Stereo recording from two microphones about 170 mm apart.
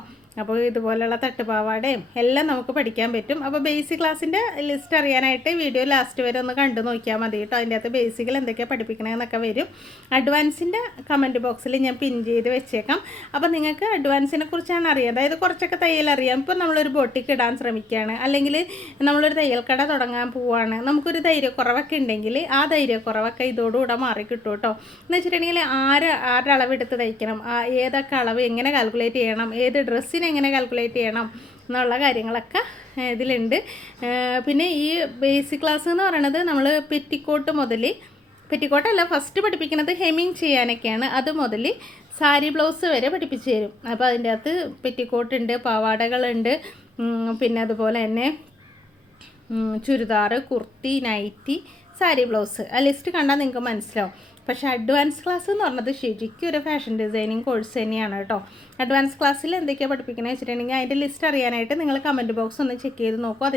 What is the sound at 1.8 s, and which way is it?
A woman's voice, 45° right (ahead or behind).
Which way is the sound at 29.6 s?
50° right (ahead or behind).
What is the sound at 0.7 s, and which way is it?
Speech, 10° left (ahead or behind).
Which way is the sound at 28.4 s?
45° right (ahead or behind).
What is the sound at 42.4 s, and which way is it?
A woman's voice, centre (ahead or behind).